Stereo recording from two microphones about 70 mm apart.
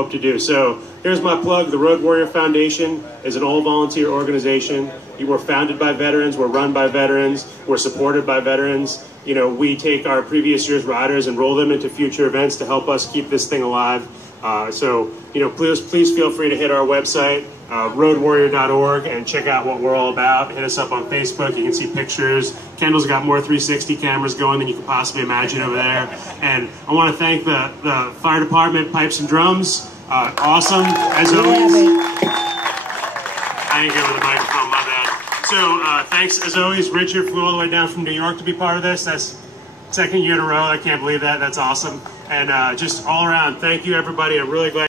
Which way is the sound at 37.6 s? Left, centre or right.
Right.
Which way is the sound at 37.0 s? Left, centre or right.
Centre.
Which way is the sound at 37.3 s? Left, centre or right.
Right.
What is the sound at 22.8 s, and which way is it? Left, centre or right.
Speech, right.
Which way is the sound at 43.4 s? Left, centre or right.
Right.